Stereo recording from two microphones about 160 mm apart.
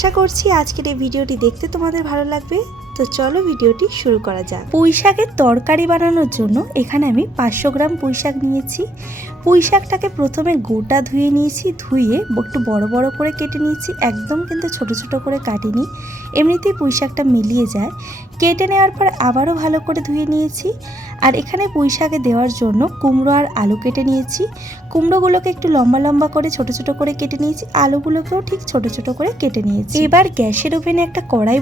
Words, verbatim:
আশা করছি আজকের এই ভিডিওটি দেখতে তোমাদের ভালো লাগবে। তো চলো ভিডিওটি শুরু করা যাক। পুঁই শাকের তরকারি বানানোর জন্য এখানে আমি পাঁচশো গ্রাম পুঁই শাক নিয়েছি। পুঁই শাকটাকে প্রথমে গোটা ধুয়ে নিয়েছি, ধুয়ে একটু বড় বড় করে কেটে নিয়েছি, একদম কিন্তু ছোট ছোট করে কাটিনি, এমনিতেই পুঁই শাকটা মিলিয়ে যায়। কেটে নেওয়ার পর আবারও ভালো করে ধুয়ে নিয়েছি। আর এখানে পুঁই শাকে দেওয়ার জন্য কুমড়ো আর আলু কেটে নিয়েছি। কুমড়োগুলোকে একটু লম্বা লম্বা করে ছোট ছোট করে কেটে নিয়েছি, আলুগুলোকেও ঠিক ছোট ছোট করে কেটে নিয়েছি। এবার গ্যাসের ওভেনে একটা কড়াই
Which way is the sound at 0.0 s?
20° right (ahead or behind).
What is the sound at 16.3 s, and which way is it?
A woman's voice, 20° right (ahead or behind).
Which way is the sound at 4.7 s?
10° right (ahead or behind).